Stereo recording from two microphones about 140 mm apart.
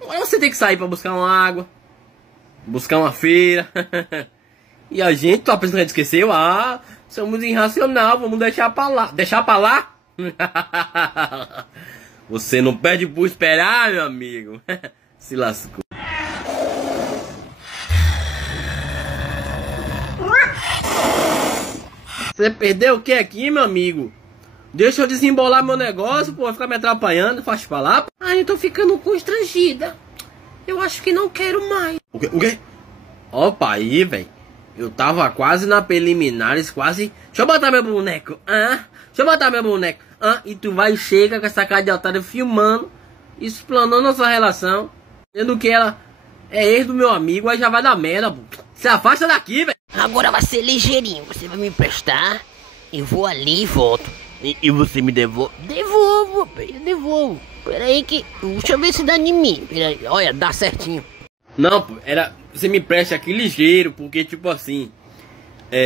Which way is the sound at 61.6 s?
Centre (ahead or behind).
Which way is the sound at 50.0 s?
40° right (ahead or behind).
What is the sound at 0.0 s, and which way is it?
Speech, centre (ahead or behind).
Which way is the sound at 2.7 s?
Centre (ahead or behind).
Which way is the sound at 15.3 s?
Centre (ahead or behind).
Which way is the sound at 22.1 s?
Centre (ahead or behind).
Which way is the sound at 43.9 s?
Centre (ahead or behind).